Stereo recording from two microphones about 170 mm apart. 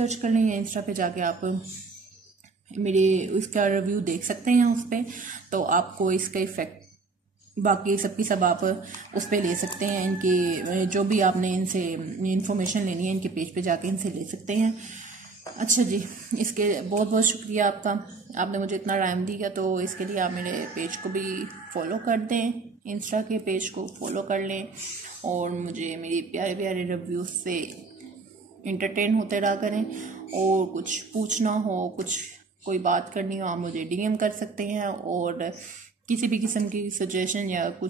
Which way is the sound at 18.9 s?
50° right (ahead or behind).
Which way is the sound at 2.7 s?
45° right (ahead or behind).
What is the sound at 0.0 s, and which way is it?
Speech, 45° right (ahead or behind).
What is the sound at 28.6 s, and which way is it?
Speech, 50° right (ahead or behind).